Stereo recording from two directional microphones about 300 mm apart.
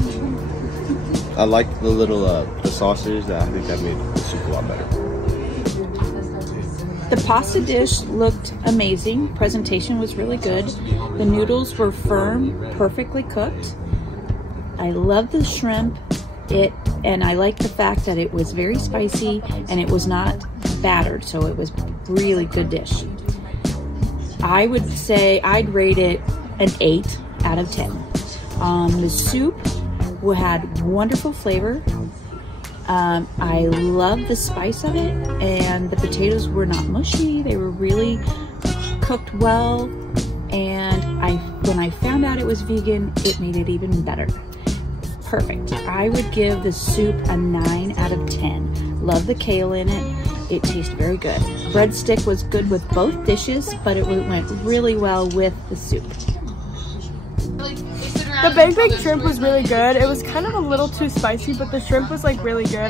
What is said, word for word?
I like the little uh, the sauces. I think that made the soup a lot better. The pasta dish looked amazing. Presentation was really good. The noodles were firm, perfectly cooked. I love the shrimp. It and I like the fact that it was very spicy and it was not battered, so it was really good dish. I would say I'd rate it an eight out of ten. Um, the soup had wonderful flavor. Um, I love the spice of it, and the potatoes were not mushy. They were really cooked well, and I when I found out it was vegan, it made it even better. Perfect. I would give the soup a nine out of ten. Love the kale in it. It tastes very good. Breadstick was good with both dishes, but it went really well with the soup. The Bang Bang shrimp was really good. It was kind of a little too spicy, but the shrimp was like really good.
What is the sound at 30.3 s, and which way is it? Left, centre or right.
Speech, centre.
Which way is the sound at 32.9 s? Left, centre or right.
Centre.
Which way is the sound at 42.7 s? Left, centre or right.
Centre.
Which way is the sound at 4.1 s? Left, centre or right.
Centre.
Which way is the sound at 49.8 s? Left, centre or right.
Centre.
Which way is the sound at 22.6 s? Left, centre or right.
Centre.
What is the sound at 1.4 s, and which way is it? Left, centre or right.
Speech, left.